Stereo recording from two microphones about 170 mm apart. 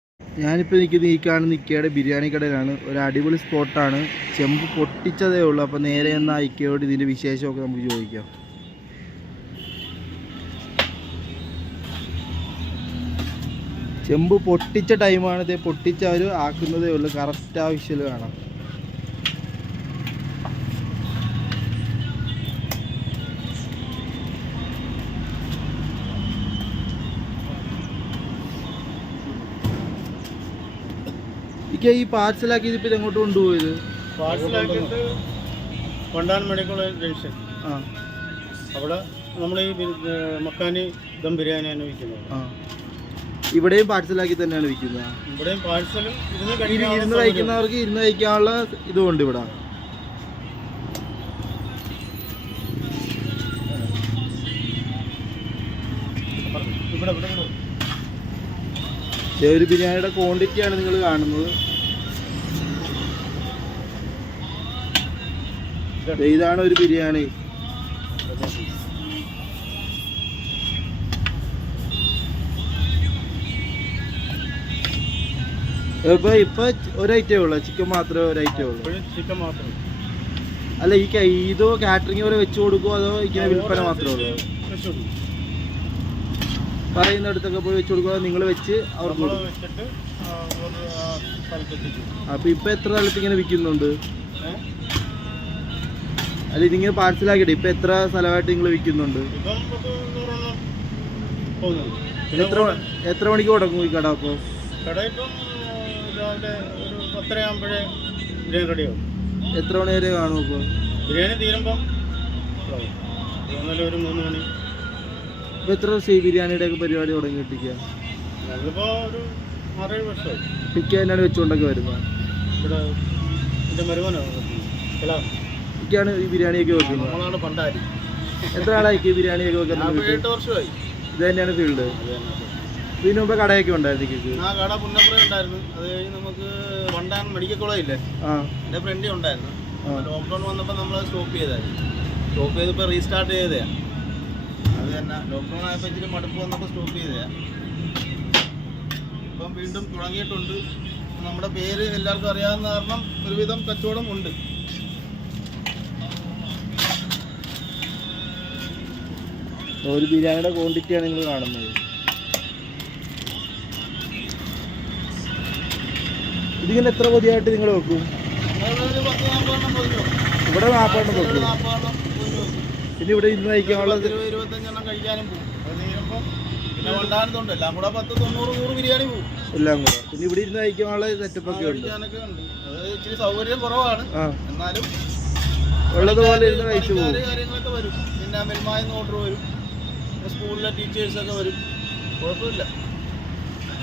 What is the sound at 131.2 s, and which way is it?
Speech, 10° left (ahead or behind).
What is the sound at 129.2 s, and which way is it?
Speech, 10° left (ahead or behind).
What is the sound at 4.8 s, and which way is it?
Speech, 5° left (ahead or behind).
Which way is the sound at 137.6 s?
Centre (ahead or behind).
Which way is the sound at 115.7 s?
10° left (ahead or behind).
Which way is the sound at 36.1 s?
Centre (ahead or behind).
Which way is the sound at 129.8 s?
5° right (ahead or behind).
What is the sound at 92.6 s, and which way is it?
Speech, 10° left (ahead or behind).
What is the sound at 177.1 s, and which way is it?
Speech, 10° right (ahead or behind).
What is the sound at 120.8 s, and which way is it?
A man's voice, 10° left (ahead or behind).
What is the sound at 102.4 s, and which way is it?
Speech, 5° left (ahead or behind).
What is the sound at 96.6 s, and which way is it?
Speech, 5° left (ahead or behind).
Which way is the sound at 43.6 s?
Centre (ahead or behind).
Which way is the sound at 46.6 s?
Centre (ahead or behind).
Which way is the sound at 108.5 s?
Centre (ahead or behind).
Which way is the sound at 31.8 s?
Centre (ahead or behind).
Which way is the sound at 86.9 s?
5° left (ahead or behind).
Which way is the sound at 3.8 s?
75° left (ahead or behind).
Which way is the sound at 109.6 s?
10° left (ahead or behind).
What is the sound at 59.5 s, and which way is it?
Speech, 5° left (ahead or behind).